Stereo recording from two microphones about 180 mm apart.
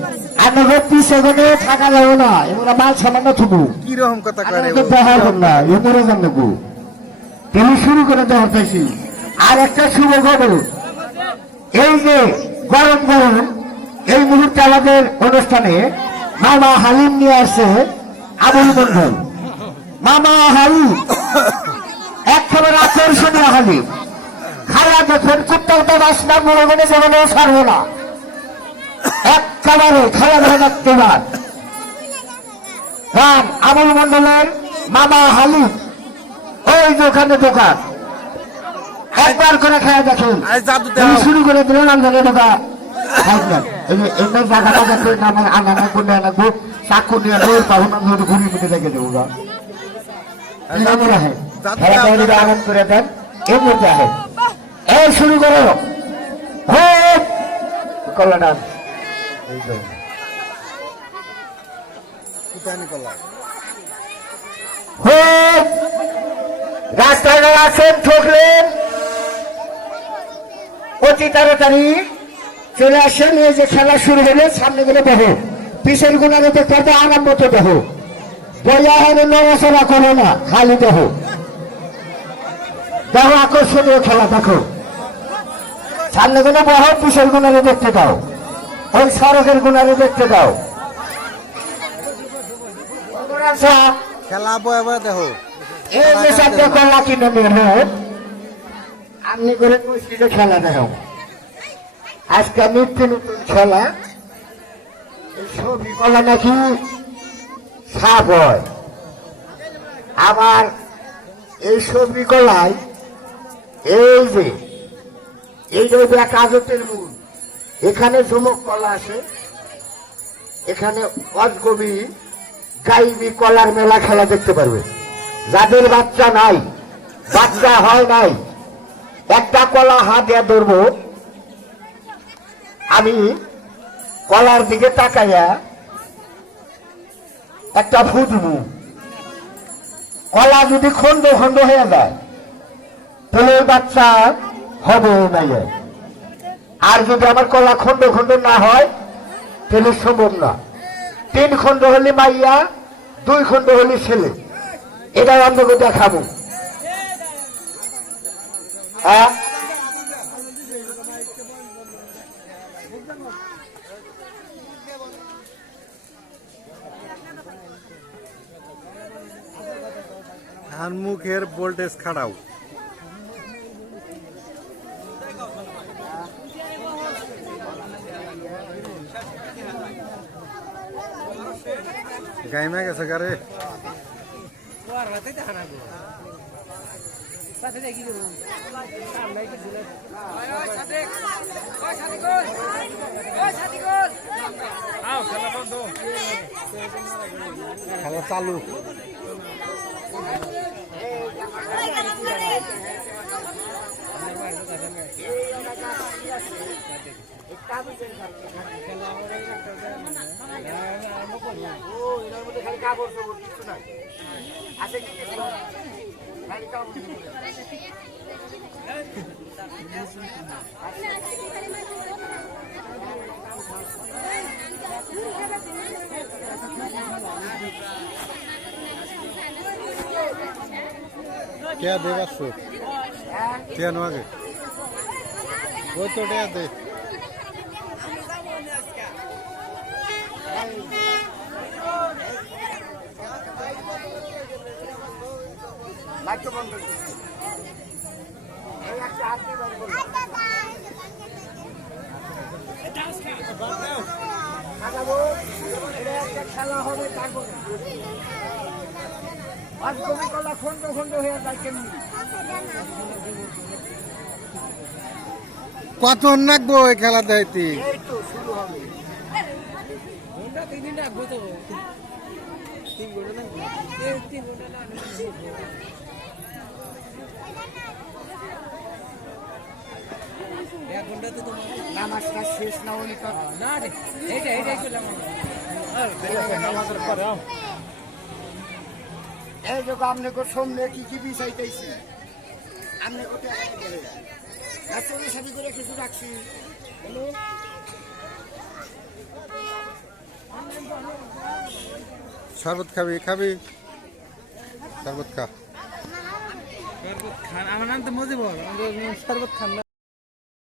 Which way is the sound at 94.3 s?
20° left (ahead or behind).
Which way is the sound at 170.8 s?
5° left (ahead or behind).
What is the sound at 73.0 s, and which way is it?
A man's voice, 55° left (ahead or behind).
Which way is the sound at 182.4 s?
10° left (ahead or behind).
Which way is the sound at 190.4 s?
65° left (ahead or behind).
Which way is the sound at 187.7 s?
50° right (ahead or behind).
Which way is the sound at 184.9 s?
50° right (ahead or behind).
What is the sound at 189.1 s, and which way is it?
Speech, 50° right (ahead or behind).